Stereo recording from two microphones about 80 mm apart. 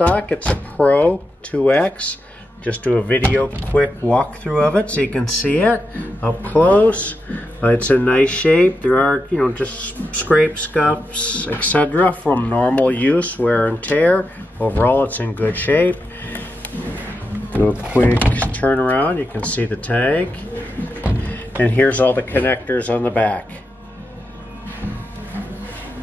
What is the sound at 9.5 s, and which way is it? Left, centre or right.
Speech, centre.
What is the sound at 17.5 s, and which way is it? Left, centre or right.
Speech, left.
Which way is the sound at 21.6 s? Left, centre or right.
Left.